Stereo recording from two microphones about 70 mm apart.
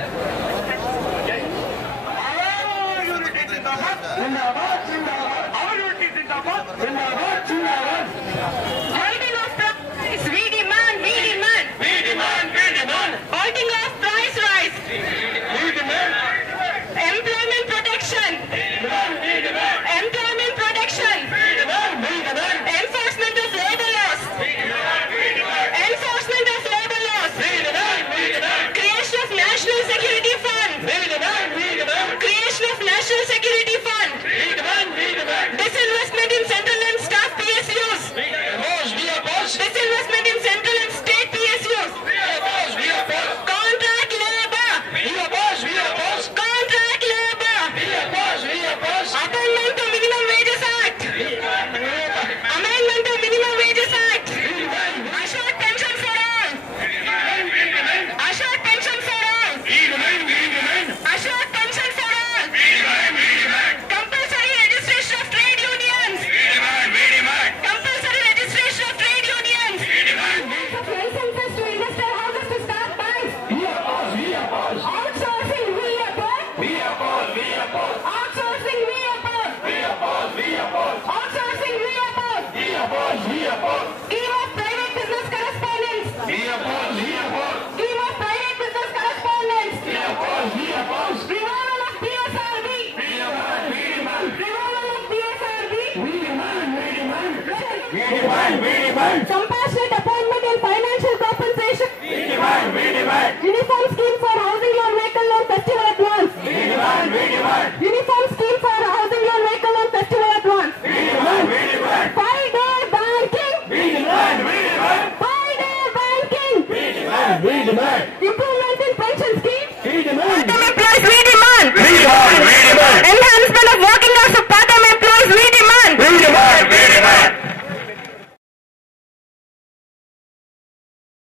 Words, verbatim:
Compassionate appointment and financial compensation. We demand, we demand. Uniform scheme for housing loan, vehicle loan, festival advance. We demand, we demand. Uniform scheme for housing loan, vehicle loan, festival advance. We demand, we demand. Five-day banking. We demand, we demand. Five-day banking. We demand, we demand. Improvement in pension scheme. We demand. Part-time employees, we demand. We demand, we demand. Enhancement of working hours of part-time employees, we demand. We demand, we demand.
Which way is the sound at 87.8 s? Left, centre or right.
Centre.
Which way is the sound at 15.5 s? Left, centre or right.
Centre.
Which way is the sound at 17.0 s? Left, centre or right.
Centre.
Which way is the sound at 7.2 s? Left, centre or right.
Left.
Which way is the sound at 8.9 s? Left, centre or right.
Left.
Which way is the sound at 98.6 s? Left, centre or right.
Left.